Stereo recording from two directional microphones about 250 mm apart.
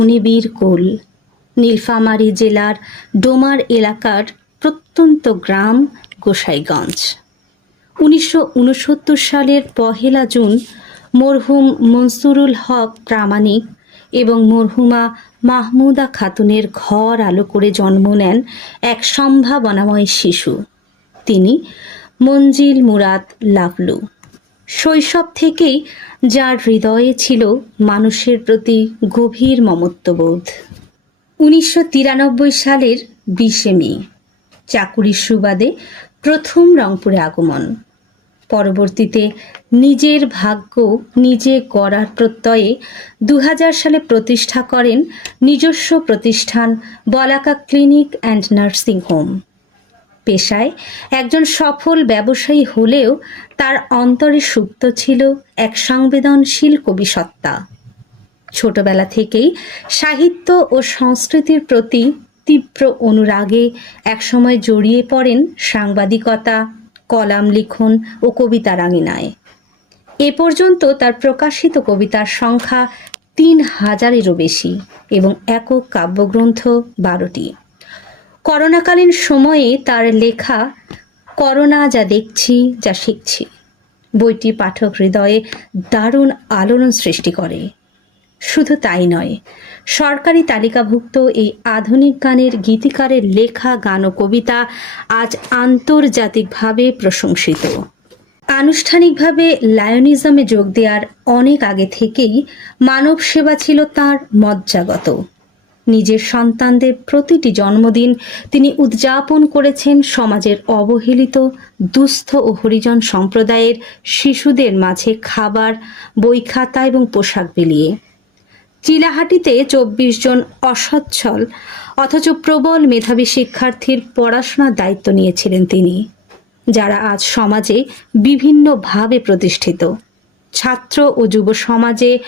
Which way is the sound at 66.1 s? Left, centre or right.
Left.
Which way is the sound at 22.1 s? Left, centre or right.
Left.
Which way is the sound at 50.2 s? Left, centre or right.
Left.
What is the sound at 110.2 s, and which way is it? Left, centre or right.
Speech, left.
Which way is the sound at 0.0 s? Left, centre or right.
Left.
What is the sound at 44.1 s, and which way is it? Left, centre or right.
Speech, left.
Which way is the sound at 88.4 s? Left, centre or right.
Left.